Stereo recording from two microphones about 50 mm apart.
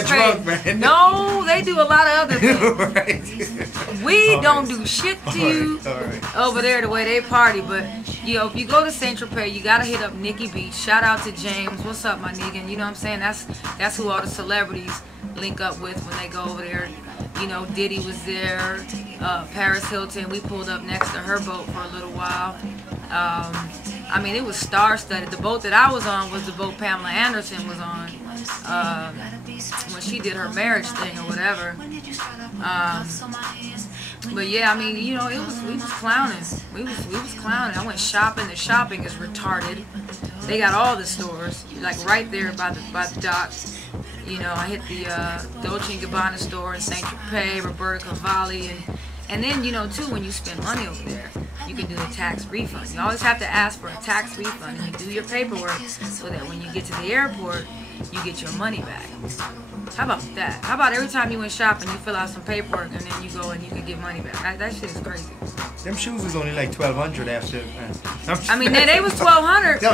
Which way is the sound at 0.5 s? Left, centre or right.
Centre.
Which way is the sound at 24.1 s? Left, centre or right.
Centre.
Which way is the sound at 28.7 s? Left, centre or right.
Centre.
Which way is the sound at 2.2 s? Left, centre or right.
Centre.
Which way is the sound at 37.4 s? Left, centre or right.
Centre.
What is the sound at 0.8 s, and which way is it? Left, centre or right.
Speech, centre.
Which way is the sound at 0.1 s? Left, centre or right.
Centre.